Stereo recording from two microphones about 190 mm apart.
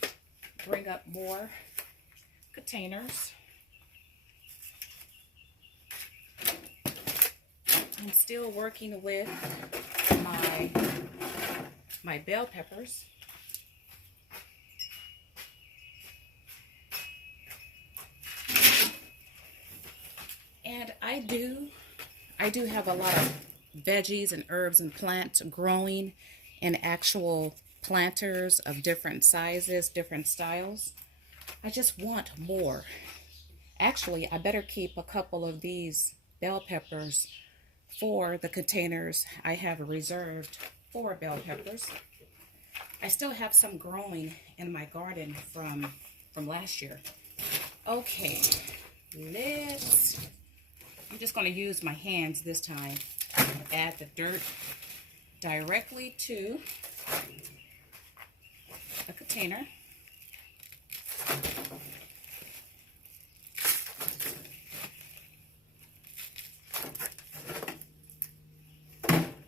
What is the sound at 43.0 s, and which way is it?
Speech, 55° right (ahead or behind).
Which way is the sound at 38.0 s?
55° right (ahead or behind).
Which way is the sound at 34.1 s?
55° right (ahead or behind).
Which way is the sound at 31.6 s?
65° right (ahead or behind).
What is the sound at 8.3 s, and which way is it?
Speech, 45° left (ahead or behind).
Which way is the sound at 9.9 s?
10° left (ahead or behind).